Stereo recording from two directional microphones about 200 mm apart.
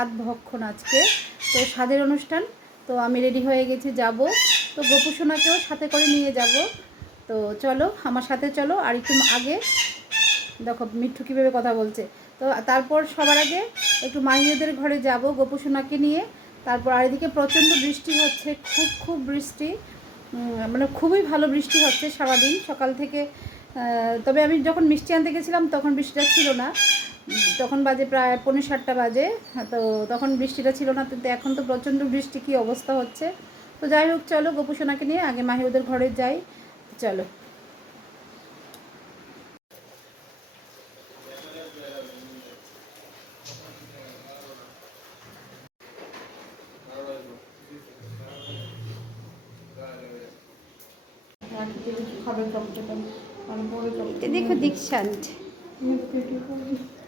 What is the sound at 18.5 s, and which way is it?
A woman's voice, 15° right (ahead or behind).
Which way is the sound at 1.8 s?
15° right (ahead or behind).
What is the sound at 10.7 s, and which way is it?
A woman's voice, 15° right (ahead or behind).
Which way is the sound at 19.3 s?
15° right (ahead or behind).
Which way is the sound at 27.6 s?
15° right (ahead or behind).